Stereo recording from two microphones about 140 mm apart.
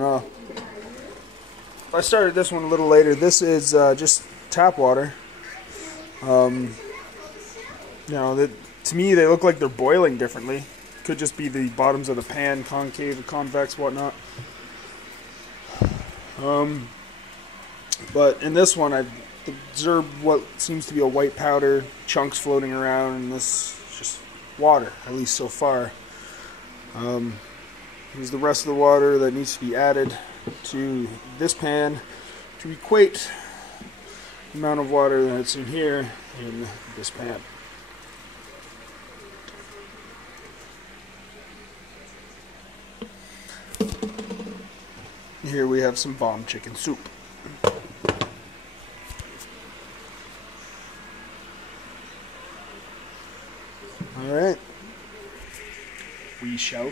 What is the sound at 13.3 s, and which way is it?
Speech, 50° left (ahead or behind).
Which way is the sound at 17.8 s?
25° left (ahead or behind).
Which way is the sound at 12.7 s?
40° left (ahead or behind).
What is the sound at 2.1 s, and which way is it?
A man's voice, 50° left (ahead or behind).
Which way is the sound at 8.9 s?
15° left (ahead or behind).